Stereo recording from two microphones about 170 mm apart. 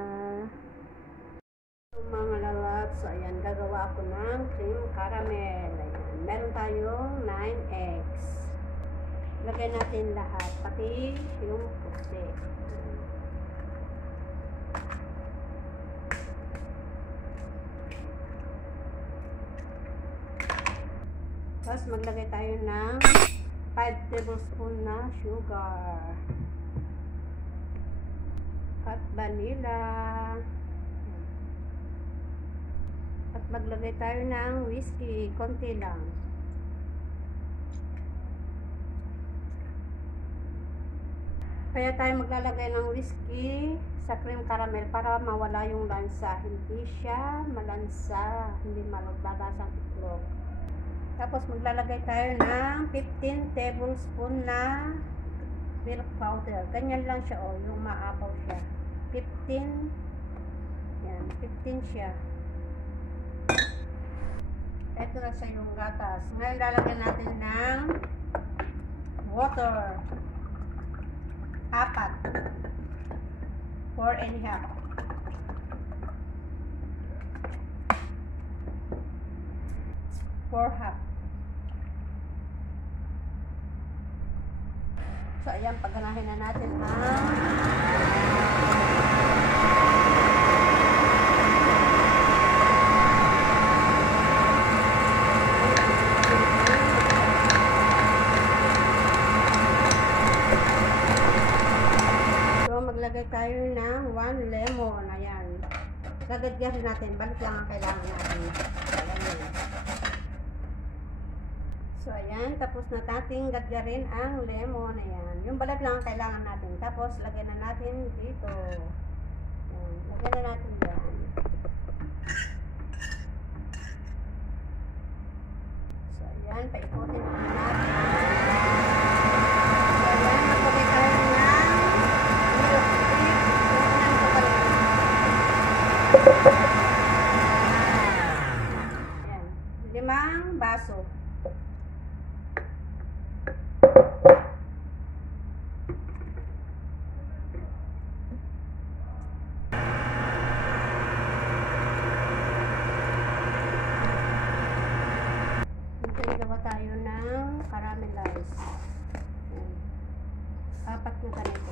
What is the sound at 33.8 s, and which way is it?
A woman's voice, 10° left (ahead or behind).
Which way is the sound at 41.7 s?
15° left (ahead or behind).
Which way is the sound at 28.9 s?
15° left (ahead or behind).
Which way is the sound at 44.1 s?
20° left (ahead or behind).